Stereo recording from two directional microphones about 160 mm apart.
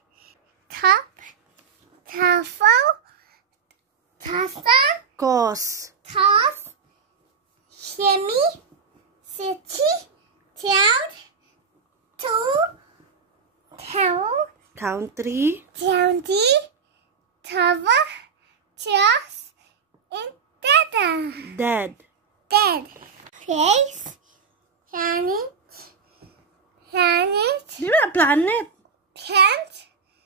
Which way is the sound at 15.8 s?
90° right.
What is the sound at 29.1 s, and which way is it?
A child's voice, 90° right.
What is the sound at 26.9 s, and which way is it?
A child's voice, 90° right.